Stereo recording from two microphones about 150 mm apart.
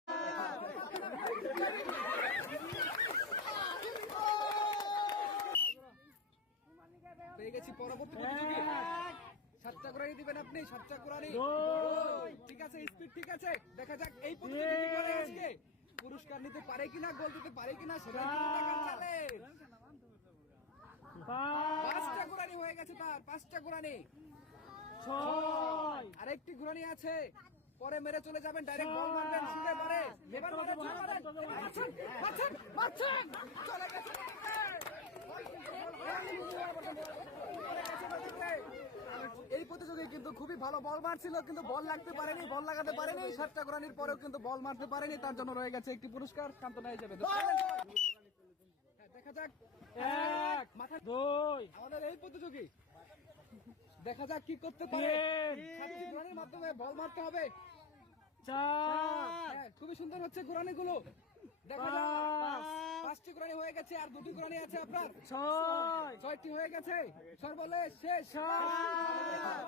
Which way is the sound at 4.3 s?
30° left (ahead or behind).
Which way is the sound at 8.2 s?
35° left (ahead or behind).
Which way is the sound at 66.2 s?
45° left (ahead or behind).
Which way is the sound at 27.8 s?
50° left (ahead or behind).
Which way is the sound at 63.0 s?
45° left (ahead or behind).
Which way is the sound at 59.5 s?
40° left (ahead or behind).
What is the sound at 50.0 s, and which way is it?
Speech, 40° left (ahead or behind).